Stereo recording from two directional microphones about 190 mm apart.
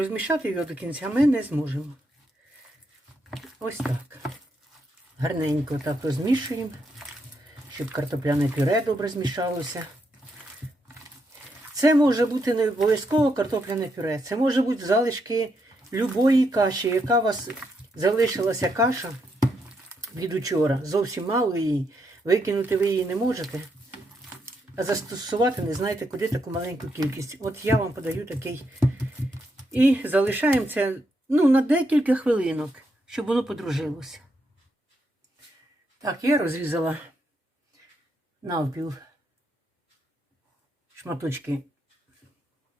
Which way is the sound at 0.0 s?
5° right (ahead or behind).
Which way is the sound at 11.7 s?
20° right (ahead or behind).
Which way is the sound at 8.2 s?
15° right (ahead or behind).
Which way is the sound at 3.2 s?
5° right (ahead or behind).